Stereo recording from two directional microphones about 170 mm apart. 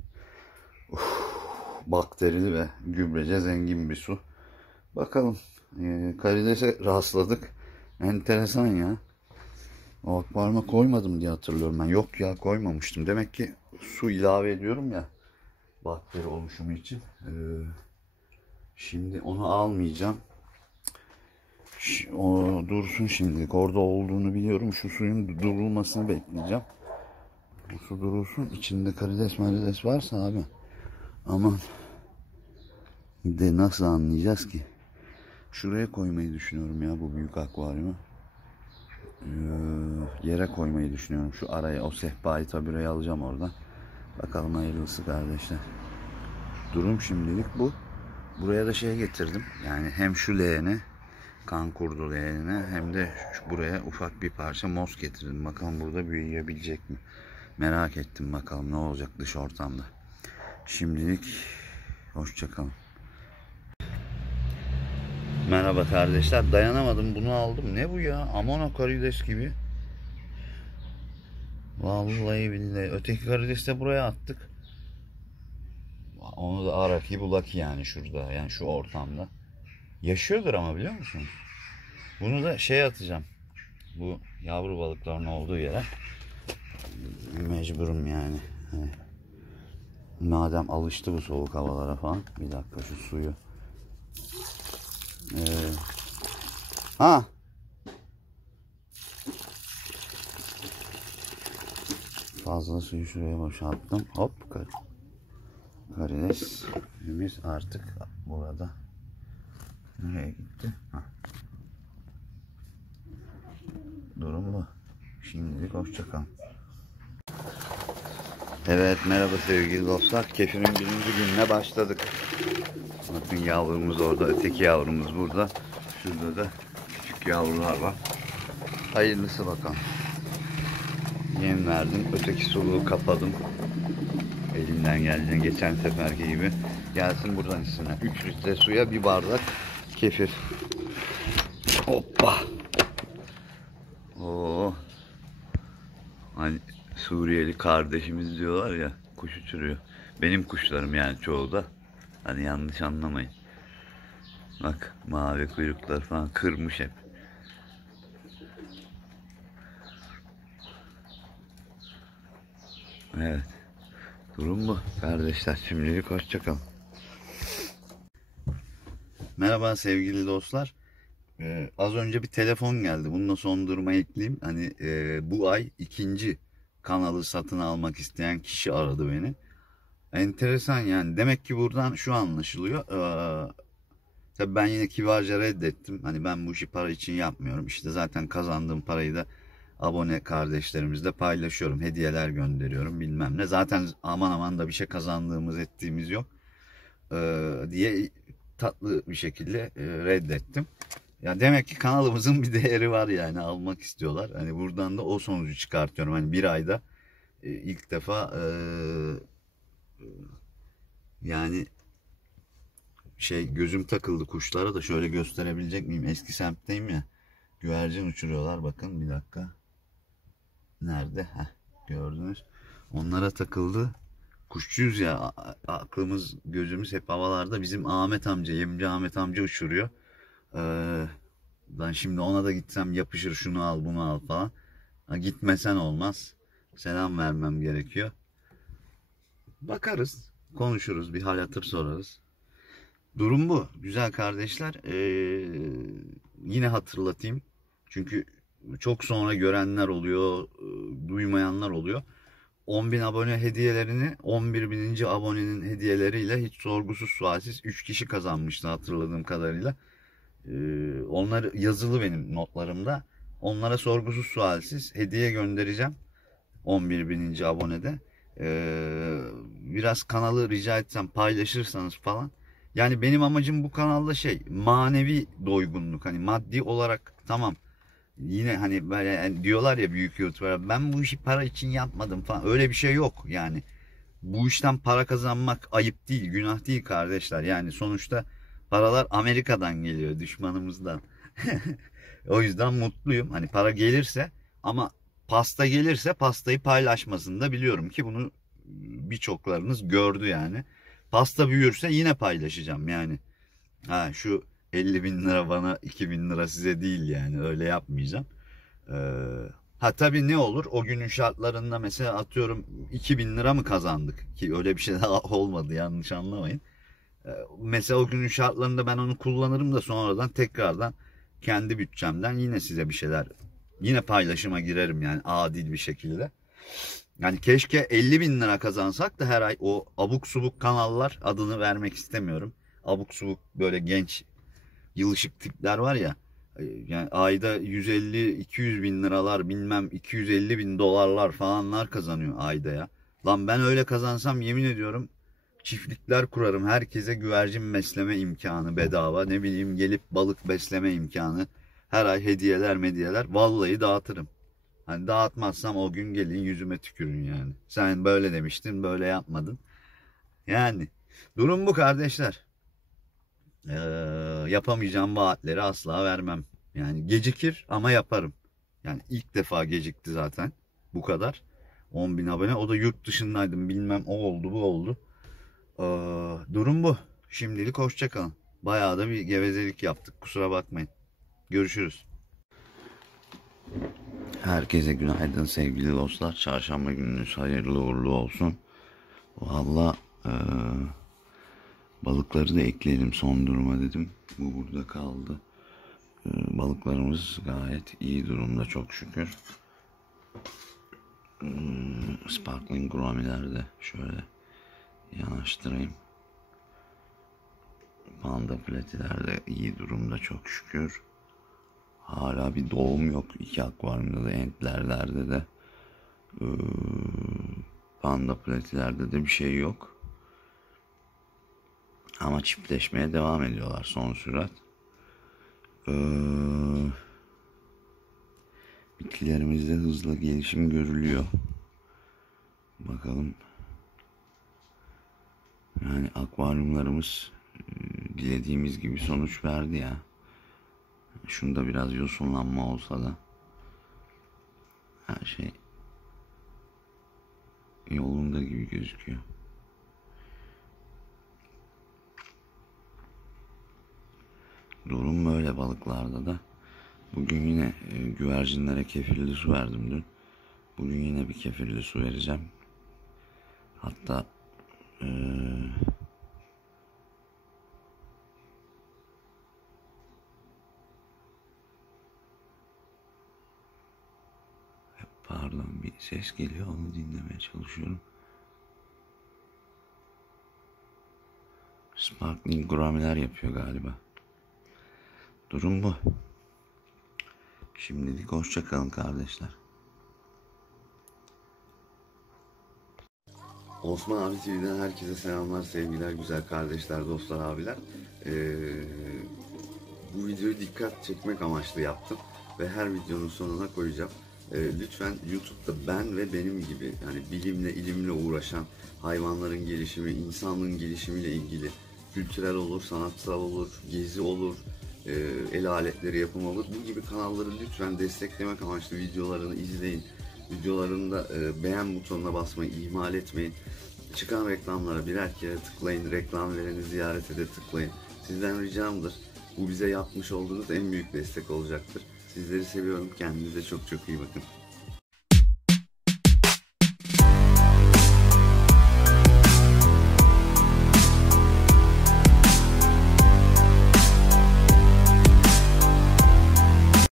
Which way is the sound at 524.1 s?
Centre (ahead or behind).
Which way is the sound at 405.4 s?
5° right (ahead or behind).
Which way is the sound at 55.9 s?
25° right (ahead or behind).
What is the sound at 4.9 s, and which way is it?
Speech, 10° right (ahead or behind).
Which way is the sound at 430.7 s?
30° right (ahead or behind).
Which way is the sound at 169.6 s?
5° right (ahead or behind).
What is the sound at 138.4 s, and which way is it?
Speech, 5° right (ahead or behind).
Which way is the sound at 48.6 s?
5° left (ahead or behind).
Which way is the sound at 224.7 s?
5° right (ahead or behind).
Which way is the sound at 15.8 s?
10° right (ahead or behind).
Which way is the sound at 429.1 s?
35° right (ahead or behind).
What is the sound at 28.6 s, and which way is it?
Speech, centre (ahead or behind).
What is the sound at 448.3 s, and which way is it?
Speech, 10° right (ahead or behind).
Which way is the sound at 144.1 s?
Centre (ahead or behind).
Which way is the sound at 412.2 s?
20° right (ahead or behind).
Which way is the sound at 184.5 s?
5° right (ahead or behind).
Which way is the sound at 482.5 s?
25° right (ahead or behind).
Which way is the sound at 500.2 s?
Centre (ahead or behind).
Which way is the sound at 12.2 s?
5° right (ahead or behind).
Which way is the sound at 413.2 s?
30° right (ahead or behind).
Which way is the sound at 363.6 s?
10° right (ahead or behind).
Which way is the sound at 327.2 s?
5° right (ahead or behind).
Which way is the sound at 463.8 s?
35° right (ahead or behind).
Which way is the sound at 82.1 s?
15° right (ahead or behind).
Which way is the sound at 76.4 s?
25° right (ahead or behind).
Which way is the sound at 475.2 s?
15° right (ahead or behind).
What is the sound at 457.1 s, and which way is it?
Speech, 15° right (ahead or behind).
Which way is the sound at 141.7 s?
70° right (ahead or behind).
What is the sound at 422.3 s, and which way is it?
Speech, 15° right (ahead or behind).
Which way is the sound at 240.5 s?
15° right (ahead or behind).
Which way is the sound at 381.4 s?
5° right (ahead or behind).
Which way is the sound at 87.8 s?
5° right (ahead or behind).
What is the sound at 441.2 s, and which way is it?
Speech, 20° right (ahead or behind).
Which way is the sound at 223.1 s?
25° right (ahead or behind).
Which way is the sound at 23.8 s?
10° left (ahead or behind).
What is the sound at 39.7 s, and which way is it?
Speech, 5° left (ahead or behind).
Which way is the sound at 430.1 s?
15° right (ahead or behind).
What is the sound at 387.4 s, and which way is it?
Speech, centre (ahead or behind).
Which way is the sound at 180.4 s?
10° right (ahead or behind).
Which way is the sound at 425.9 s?
Centre (ahead or behind).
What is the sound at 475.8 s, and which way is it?
Speech, 10° right (ahead or behind).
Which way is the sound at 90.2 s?
Centre (ahead or behind).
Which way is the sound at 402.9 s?
10° left (ahead or behind).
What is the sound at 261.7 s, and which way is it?
A man's voice, 10° right (ahead or behind).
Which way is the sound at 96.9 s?
25° right (ahead or behind).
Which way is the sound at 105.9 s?
5° right (ahead or behind).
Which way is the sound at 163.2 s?
10° right (ahead or behind).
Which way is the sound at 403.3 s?
Centre (ahead or behind).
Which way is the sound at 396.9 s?
25° right (ahead or behind).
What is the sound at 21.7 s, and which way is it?
Speech, 10° left (ahead or behind).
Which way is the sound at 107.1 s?
10° left (ahead or behind).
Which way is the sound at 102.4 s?
20° right (ahead or behind).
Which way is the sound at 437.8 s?
25° right (ahead or behind).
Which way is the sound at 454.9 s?
15° right (ahead or behind).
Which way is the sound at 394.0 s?
Centre (ahead or behind).